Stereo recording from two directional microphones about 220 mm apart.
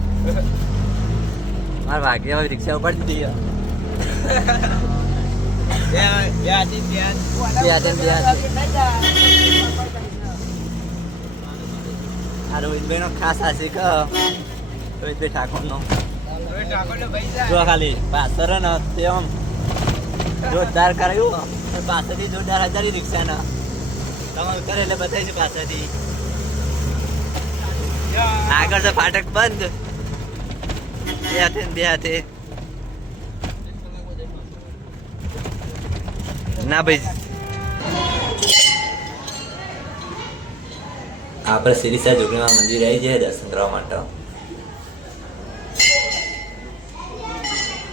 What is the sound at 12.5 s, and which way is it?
Speech, 25° right (ahead or behind).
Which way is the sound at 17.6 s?
25° right (ahead or behind).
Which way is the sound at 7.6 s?
15° right (ahead or behind).